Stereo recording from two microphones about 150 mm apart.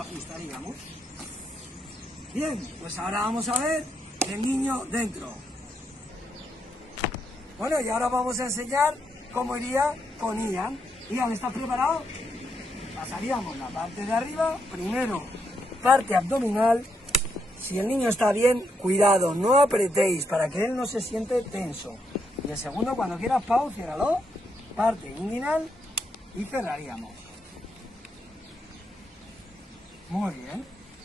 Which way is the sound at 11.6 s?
Centre (ahead or behind).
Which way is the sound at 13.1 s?
Centre (ahead or behind).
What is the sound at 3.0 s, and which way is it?
Speech, centre (ahead or behind).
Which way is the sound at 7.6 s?
20° right (ahead or behind).